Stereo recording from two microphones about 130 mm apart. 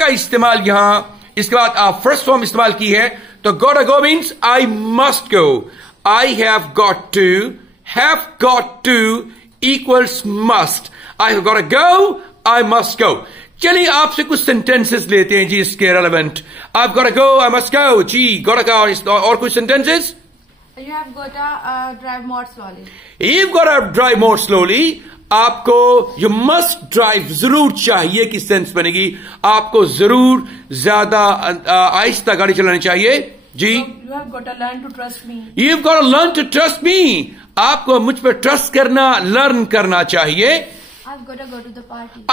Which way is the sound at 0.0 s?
10° right (ahead or behind).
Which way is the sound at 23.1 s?
10° right (ahead or behind).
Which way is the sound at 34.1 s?
30° left (ahead or behind).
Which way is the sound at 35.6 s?
10° right (ahead or behind).